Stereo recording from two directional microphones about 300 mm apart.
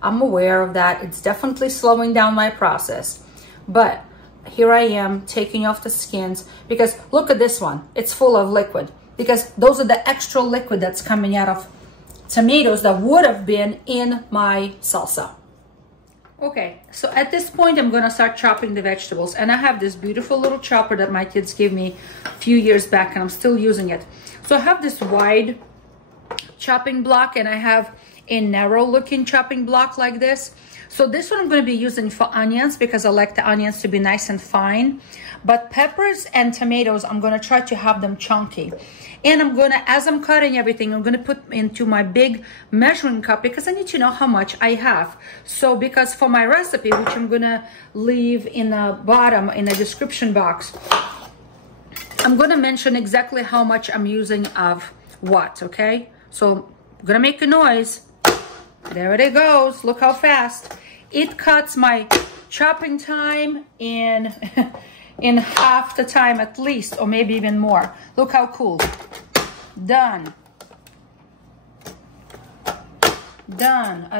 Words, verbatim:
I'm aware of that. It's definitely slowing down my process. But here I am taking off the skins, because look at this one. It's full of liquid, because those are the extra liquid that's coming out of tomatoes that would have been in my salsa. Okay, so at this point, I'm going to start chopping the vegetables. And I have this beautiful little chopper that my kids gave me a few years back, and I'm still using it. So I have this wide chopping block, and I have a narrow looking chopping block like this. So this one I'm going to be using for onions, because I like the onions to be nice and fine. But peppers and tomatoes, I'm going to try to have them chunky. And I'm going to, as I'm cutting everything, I'm going to put into my big measuring cup, because I need to know how much I have. So because for my recipe, which I'm going to leave in the bottom in the description box, I'm going to mention exactly how much I'm using of what, okay? So I'm going to make a noise. There it goes. Look how fast. It cuts my chopping time in, in half the time at least, or maybe even more. Look how cool. Done. Done.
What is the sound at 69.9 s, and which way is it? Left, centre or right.
Speech, left.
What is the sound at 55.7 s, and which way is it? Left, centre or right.
A woman's voice, left.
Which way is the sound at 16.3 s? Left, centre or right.
Left.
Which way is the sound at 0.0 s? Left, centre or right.
Centre.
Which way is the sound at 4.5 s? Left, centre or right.
Centre.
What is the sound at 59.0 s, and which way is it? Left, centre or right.
Speech, left.